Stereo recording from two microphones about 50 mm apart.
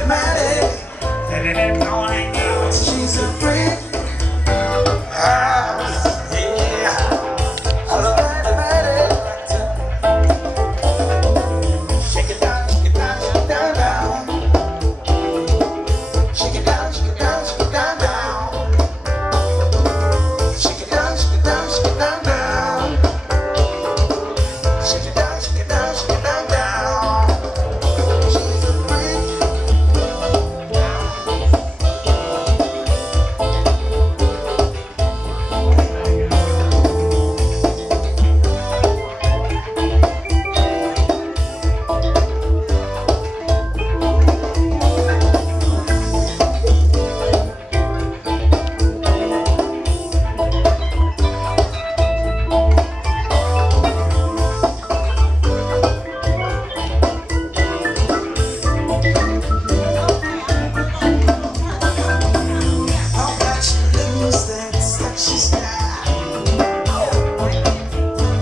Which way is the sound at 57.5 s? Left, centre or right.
Right.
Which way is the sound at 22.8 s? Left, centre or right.
Centre.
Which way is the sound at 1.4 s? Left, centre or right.
Left.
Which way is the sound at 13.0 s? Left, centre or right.
Centre.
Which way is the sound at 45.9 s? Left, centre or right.
Centre.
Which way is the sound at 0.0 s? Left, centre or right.
Left.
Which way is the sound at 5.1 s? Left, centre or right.
Centre.